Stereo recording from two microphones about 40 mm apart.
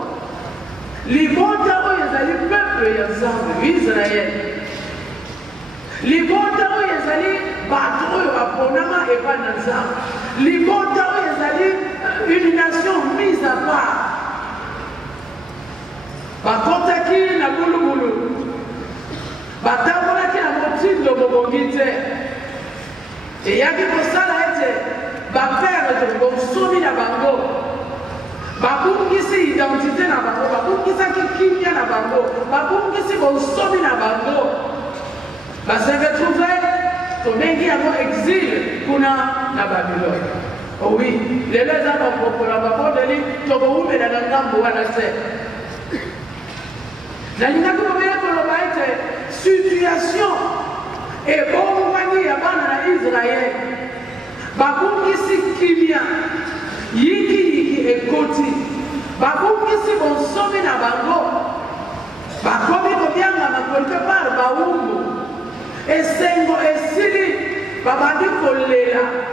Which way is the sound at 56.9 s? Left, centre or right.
Centre.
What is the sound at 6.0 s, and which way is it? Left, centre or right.
A man's voice, centre.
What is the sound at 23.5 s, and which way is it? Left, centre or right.
A man's voice, centre.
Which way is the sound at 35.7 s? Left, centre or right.
Centre.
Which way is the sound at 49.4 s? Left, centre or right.
Centre.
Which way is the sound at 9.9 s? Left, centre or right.
Centre.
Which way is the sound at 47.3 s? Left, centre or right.
Centre.